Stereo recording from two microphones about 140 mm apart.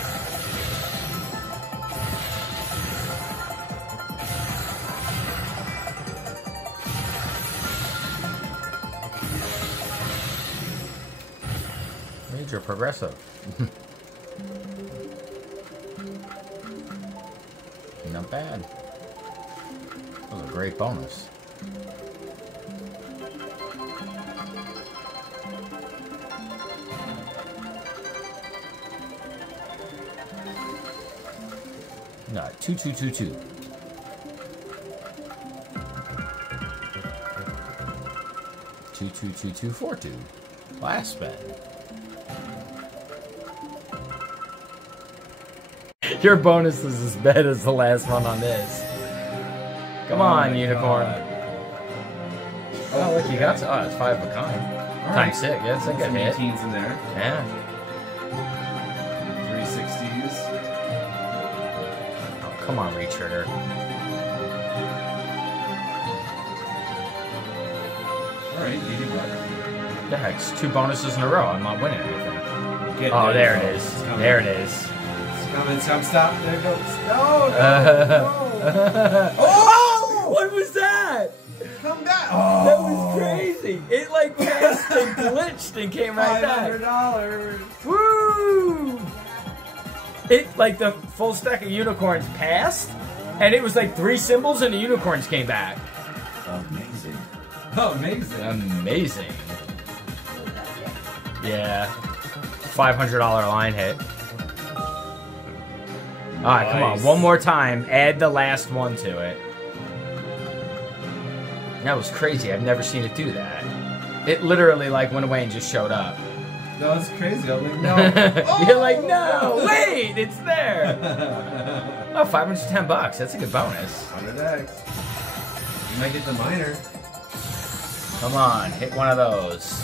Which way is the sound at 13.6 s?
30° right (ahead or behind).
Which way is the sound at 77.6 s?
10° right (ahead or behind).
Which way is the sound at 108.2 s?
5° right (ahead or behind).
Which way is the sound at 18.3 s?
35° right (ahead or behind).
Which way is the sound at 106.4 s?
10° right (ahead or behind).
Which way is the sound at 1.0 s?
20° left (ahead or behind).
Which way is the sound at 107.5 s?
5° left (ahead or behind).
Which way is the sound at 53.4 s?
5° left (ahead or behind).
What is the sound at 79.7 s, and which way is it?
Baby cry, 5° right (ahead or behind).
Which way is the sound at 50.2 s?
5° right (ahead or behind).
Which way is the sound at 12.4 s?
20° right (ahead or behind).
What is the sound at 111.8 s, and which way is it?
Speech, 5° right (ahead or behind).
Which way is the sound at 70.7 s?
Centre (ahead or behind).